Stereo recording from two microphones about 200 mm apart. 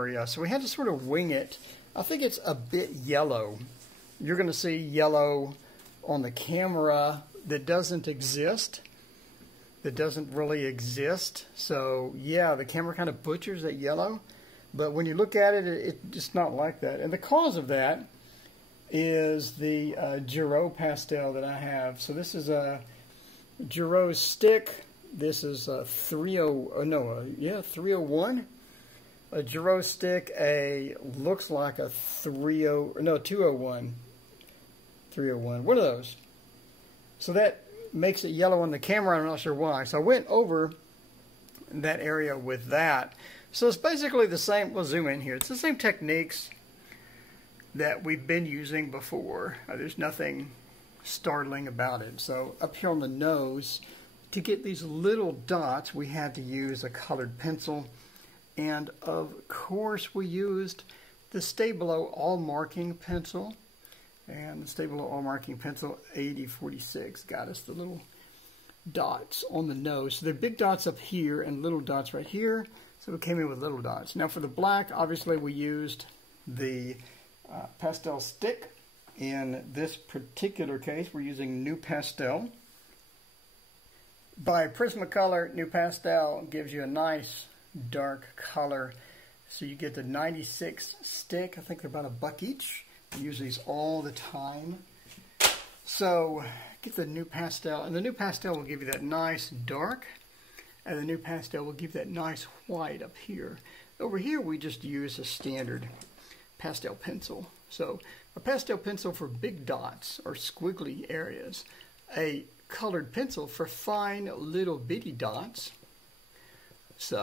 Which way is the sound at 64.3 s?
15° left (ahead or behind).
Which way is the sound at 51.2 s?
5° left (ahead or behind).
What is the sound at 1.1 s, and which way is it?
Speech, 15° left (ahead or behind).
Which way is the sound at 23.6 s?
30° left (ahead or behind).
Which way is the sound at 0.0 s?
Centre (ahead or behind).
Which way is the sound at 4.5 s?
5° left (ahead or behind).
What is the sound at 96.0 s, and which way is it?
Speech, 10° left (ahead or behind).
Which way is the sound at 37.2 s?
35° left (ahead or behind).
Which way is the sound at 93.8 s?
Centre (ahead or behind).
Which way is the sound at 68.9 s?
30° left (ahead or behind).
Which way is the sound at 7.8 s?
25° right (ahead or behind).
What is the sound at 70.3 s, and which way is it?
Speech, 30° left (ahead or behind).